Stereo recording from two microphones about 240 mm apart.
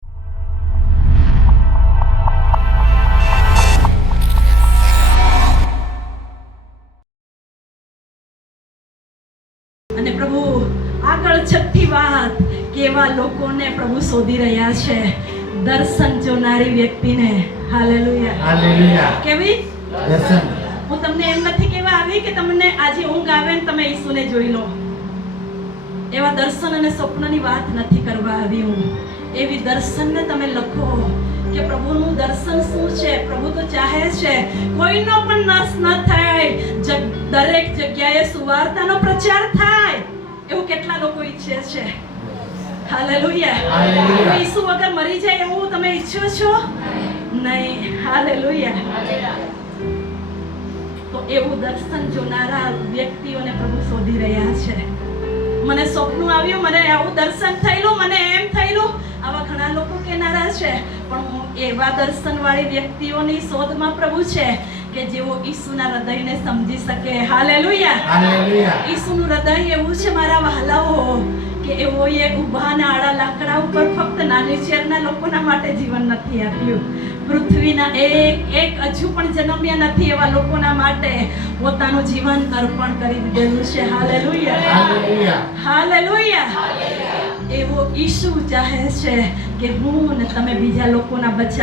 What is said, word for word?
અને પ્રભુ આગળ છઠ્ઠી વાત, કેવા લોકોને પ્રભુ શોધી રહ્યા છે? દર્શન જોનારી વ્યક્તિને. Hallelujah, hallelujah. કેવી દર્શન? હું તમને એમ નથી કહેવા આવી કે તમને આજે ઊંઘ આવે ને તમે ઈસુને જોઈ લો. એવા દર્શન અને સ્વપ્નની વાત નથી કરવા આવી હું. એવી દર્શનને તમે લખો કે પ્રભુનું દર્શન શું છે. પ્રભુ તો ચાહે છે કોઈનો પણ નાશ ન થાય, દરેક જગ્યાએ સુવાર્તાનો પ્રચાર થાય. એવું કેટલા લોકો ઈચ્છે છે? હાલેલુયા. ઈસુ વગર મરી જાય એવું તમે ઈચ્છો છો? નહીં. હાલેલુયા. તો એવું દર્શન જોનારા વ્યક્તિઓને પ્રભુ શોધી રહ્યા છે. મને સ્વપ્ન આવ્યું, મને આવું દર્શન થયેલું, મને એમ થયેલું. આવા ઘણા લોકો કહેનારા છે, પણ હું એવા દર્શનવાળી વ્યક્તિઓની શોધમાં પ્રભુ છે કે જેઓ ઈસુના હૃદયને સમજી શકે. Hallelujah, hallelujah. ઈસુનું હૃદય એવું છે મારા વહાલાઓ કે એવો એ ઊભા ના આડા લાકડા ઉપર ફક્ત નાની શહેરના લોકોના માટે જીવન નથી આપ્યું. પૃથ્વીના એક એક હજુ પણ જન્મ્યા નથી એવા લોકોના માટે પોતાનું જીવન અર્પણ કરી દીધેલું છે. Hallelujah, hallelujah, hallelujah. એવો ઈસુ ચાહે છે કે હું અને તમે બીજા લોકોના બચ્ચા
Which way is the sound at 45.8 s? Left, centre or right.
Centre.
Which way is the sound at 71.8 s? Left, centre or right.
Centre.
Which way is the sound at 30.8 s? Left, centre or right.
Right.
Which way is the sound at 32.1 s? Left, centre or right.
Centre.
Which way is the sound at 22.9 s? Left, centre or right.
Centre.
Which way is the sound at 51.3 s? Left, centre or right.
Centre.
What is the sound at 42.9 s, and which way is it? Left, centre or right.
A woman's voice, centre.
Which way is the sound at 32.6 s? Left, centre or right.
Centre.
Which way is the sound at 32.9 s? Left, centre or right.
Centre.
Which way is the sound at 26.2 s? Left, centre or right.
Centre.